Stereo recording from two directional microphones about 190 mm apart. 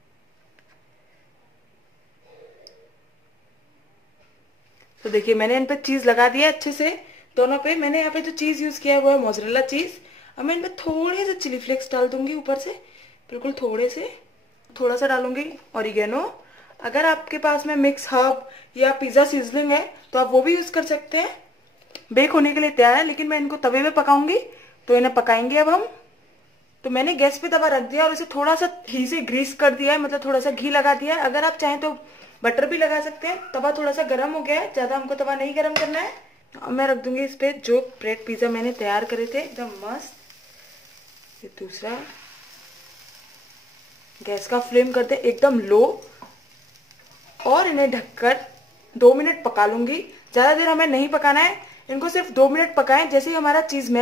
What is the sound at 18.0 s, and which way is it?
Speech, 15° left (ahead or behind).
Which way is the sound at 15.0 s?
Centre (ahead or behind).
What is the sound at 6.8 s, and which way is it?
A woman's voice, 25° left (ahead or behind).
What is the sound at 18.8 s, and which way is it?
Speech, 30° left (ahead or behind).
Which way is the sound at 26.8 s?
10° left (ahead or behind).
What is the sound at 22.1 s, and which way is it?
Speech, 10° left (ahead or behind).